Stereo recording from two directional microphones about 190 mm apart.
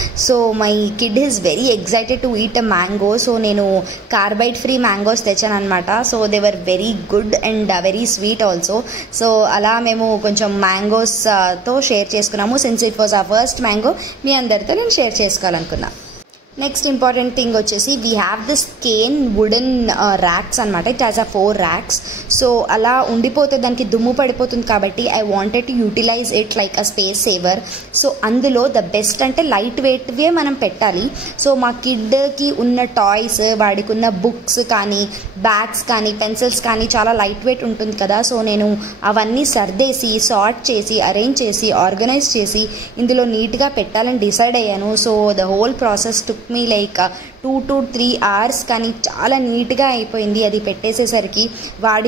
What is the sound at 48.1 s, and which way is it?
A woman's voice, 15° right (ahead or behind).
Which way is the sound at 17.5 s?
20° right (ahead or behind).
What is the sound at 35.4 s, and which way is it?
A woman's voice, 20° right (ahead or behind).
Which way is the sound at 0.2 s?
15° right (ahead or behind).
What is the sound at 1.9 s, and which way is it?
A woman's voice, 20° right (ahead or behind).